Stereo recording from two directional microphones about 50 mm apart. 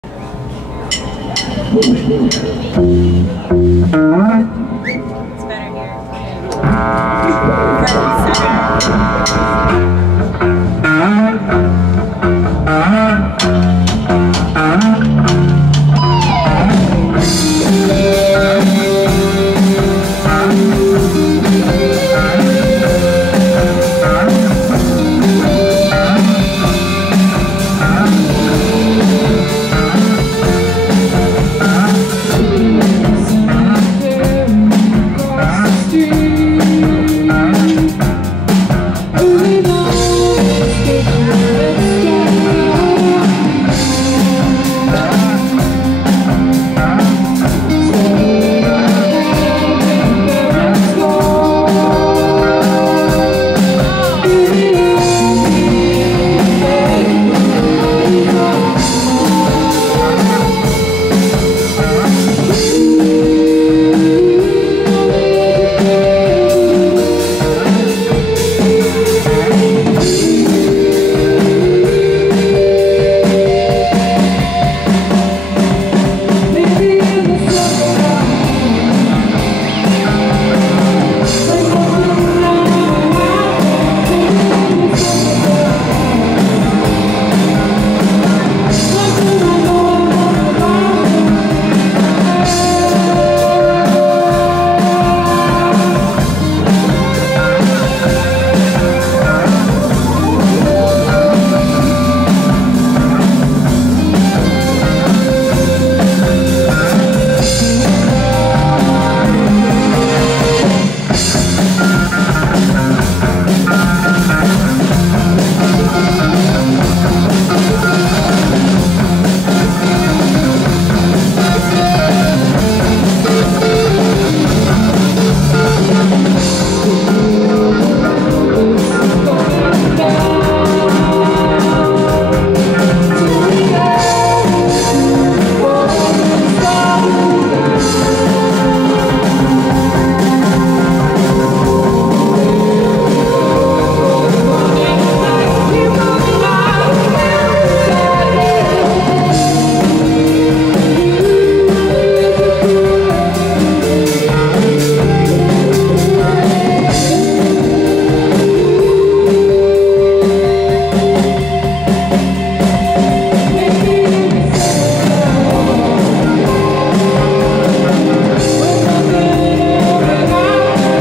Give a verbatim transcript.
It's better here.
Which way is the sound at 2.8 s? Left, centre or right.
Centre.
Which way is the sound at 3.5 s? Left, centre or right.
Centre.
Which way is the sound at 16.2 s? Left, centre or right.
Centre.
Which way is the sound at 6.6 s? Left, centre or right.
Centre.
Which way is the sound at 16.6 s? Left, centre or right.
Centre.